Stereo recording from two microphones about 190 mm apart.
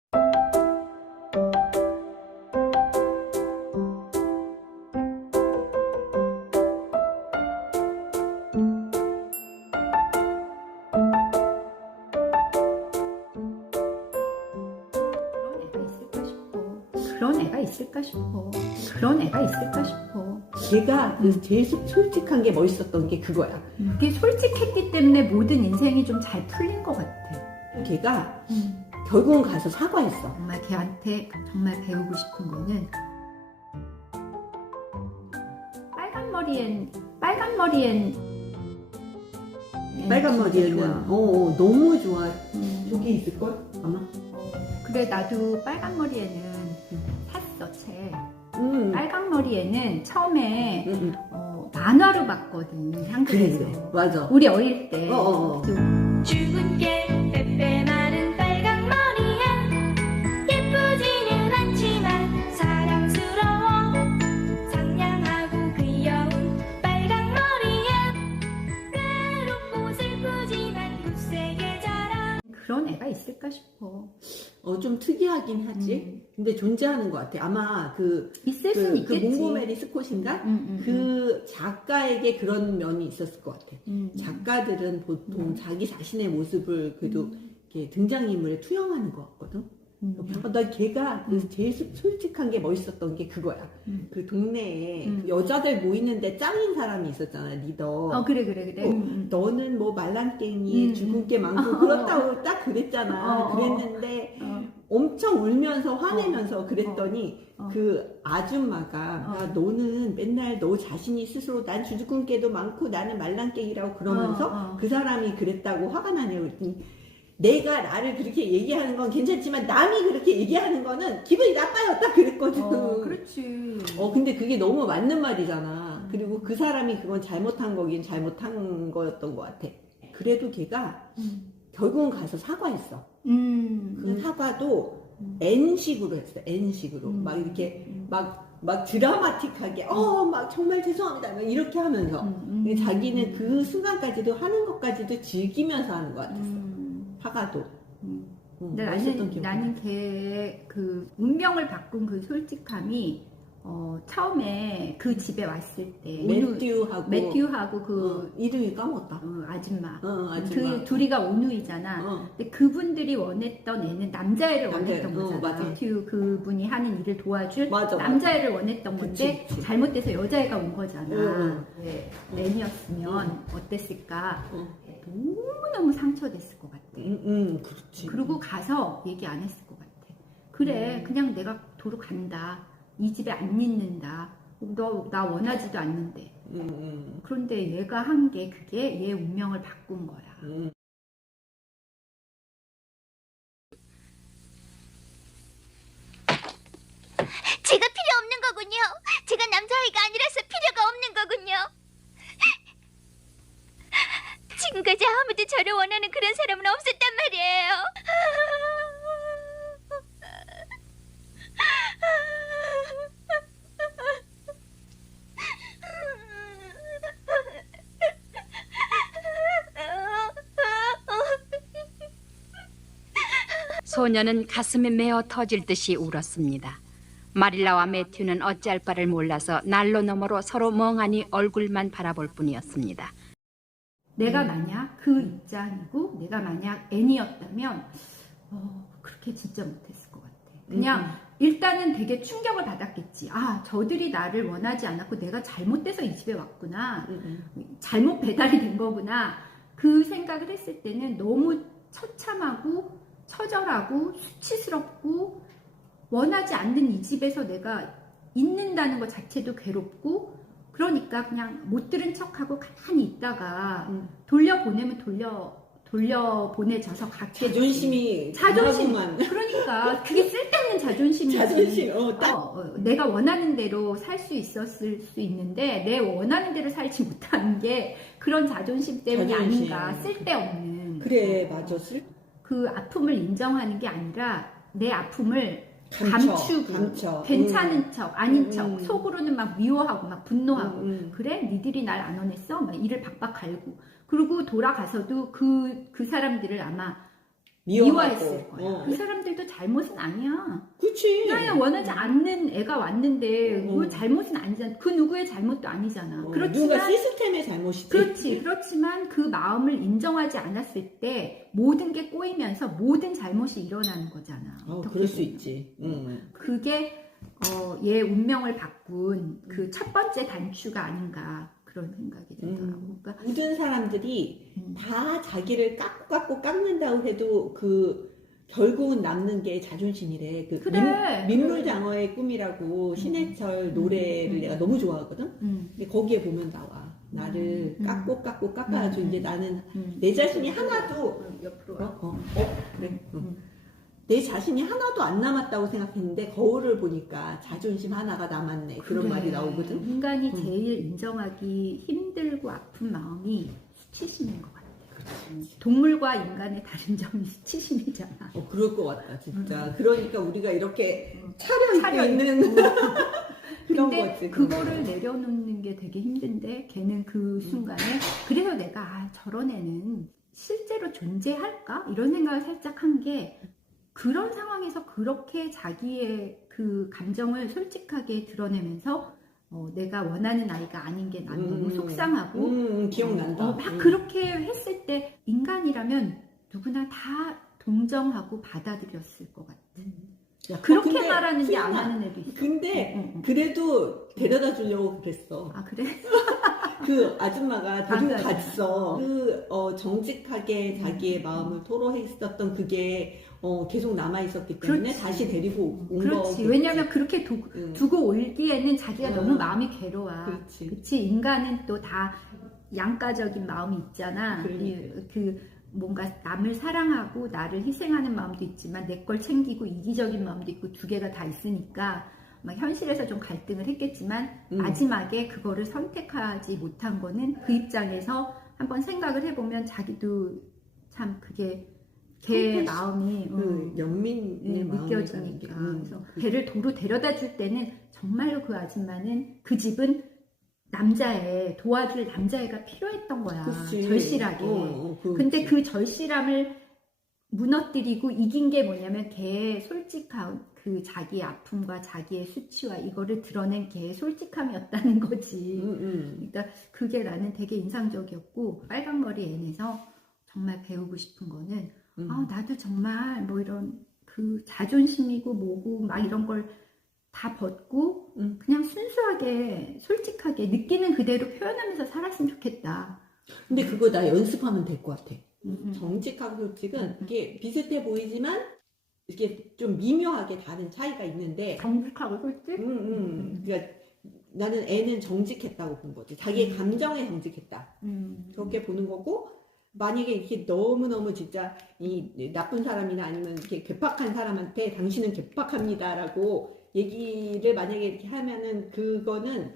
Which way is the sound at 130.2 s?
20° right (ahead or behind).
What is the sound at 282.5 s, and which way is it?
A woman's voice, 10° left (ahead or behind).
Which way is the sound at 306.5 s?
35° right (ahead or behind).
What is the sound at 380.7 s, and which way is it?
A woman's voice, 10° left (ahead or behind).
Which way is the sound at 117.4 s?
25° right (ahead or behind).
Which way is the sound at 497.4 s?
25° right (ahead or behind).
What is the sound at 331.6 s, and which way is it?
A woman's voice, 30° right (ahead or behind).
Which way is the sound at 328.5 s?
30° right (ahead or behind).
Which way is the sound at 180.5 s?
10° left (ahead or behind).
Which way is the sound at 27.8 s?
20° right (ahead or behind).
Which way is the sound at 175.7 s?
10° left (ahead or behind).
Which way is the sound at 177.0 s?
30° right (ahead or behind).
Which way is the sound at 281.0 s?
30° right (ahead or behind).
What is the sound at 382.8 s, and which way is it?
Speech, 30° right (ahead or behind).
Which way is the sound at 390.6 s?
10° left (ahead or behind).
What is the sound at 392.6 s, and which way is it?
Speech, 30° right (ahead or behind).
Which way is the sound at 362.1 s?
25° right (ahead or behind).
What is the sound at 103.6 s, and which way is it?
A woman's voice, 25° right (ahead or behind).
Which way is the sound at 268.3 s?
10° left (ahead or behind).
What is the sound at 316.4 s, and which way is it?
A woman's voice, 10° left (ahead or behind).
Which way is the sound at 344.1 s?
25° right (ahead or behind).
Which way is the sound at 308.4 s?
10° left (ahead or behind).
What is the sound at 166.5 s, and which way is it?
A woman's voice, 10° left (ahead or behind).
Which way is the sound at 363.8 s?
10° left (ahead or behind).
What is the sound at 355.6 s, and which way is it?
A woman's voice, 10° left (ahead or behind).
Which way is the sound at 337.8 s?
30° right (ahead or behind).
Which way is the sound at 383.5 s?
10° left (ahead or behind).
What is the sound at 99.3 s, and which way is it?
A woman's voice, 25° right (ahead or behind).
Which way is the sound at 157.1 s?
10° left (ahead or behind).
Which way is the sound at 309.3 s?
15° left (ahead or behind).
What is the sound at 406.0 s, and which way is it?
A woman's voice, 10° left (ahead or behind).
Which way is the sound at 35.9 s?
10° left (ahead or behind).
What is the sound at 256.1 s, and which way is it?
A woman's voice, 10° left (ahead or behind).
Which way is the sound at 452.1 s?
10° left (ahead or behind).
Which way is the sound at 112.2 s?
30° right (ahead or behind).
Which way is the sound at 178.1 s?
10° left (ahead or behind).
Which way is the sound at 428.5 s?
15° left (ahead or behind).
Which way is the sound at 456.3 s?
10° left (ahead or behind).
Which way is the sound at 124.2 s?
25° right (ahead or behind).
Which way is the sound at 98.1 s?
10° left (ahead or behind).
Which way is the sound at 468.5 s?
10° left (ahead or behind).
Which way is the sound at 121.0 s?
25° right (ahead or behind).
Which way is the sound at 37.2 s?
15° left (ahead or behind).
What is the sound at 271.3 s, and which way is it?
A woman's voice, 35° right (ahead or behind).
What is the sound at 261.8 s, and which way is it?
A woman's voice, 10° left (ahead or behind).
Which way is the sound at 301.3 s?
10° left (ahead or behind).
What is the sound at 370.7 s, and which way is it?
A woman's voice, 10° left (ahead or behind).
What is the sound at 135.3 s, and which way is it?
A woman's voice, 30° right (ahead or behind).